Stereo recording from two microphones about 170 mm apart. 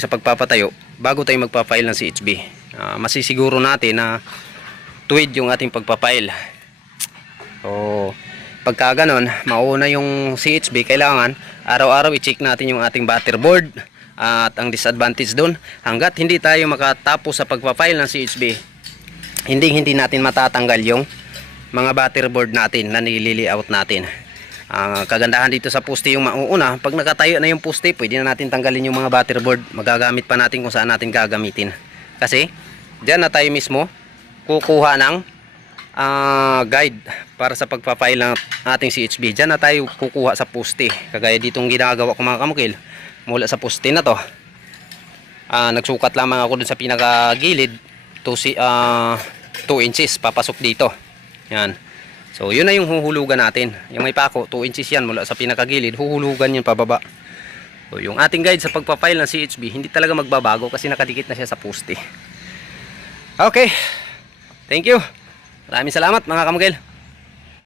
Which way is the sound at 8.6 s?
15° right (ahead or behind).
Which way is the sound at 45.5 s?
Centre (ahead or behind).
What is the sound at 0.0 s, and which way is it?
Speech, 10° right (ahead or behind).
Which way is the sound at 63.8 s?
25° right (ahead or behind).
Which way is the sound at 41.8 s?
10° right (ahead or behind).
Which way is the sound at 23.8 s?
5° right (ahead or behind).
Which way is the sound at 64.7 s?
10° right (ahead or behind).